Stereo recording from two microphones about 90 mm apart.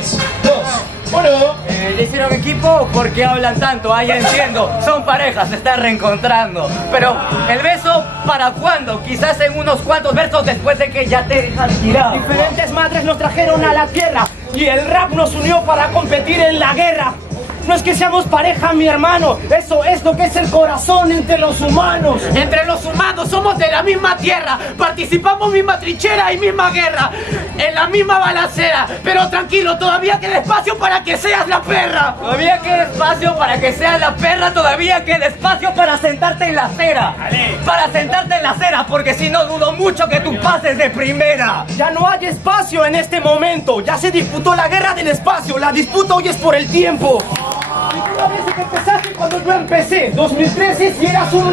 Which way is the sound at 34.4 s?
15° right (ahead or behind).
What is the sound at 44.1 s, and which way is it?
Speech, 10° right (ahead or behind).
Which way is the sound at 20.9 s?
20° right (ahead or behind).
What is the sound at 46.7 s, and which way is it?
Speech, 20° right (ahead or behind).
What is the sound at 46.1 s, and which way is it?
Speech, 5° right (ahead or behind).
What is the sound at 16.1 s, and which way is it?
A man's voice, 20° right (ahead or behind).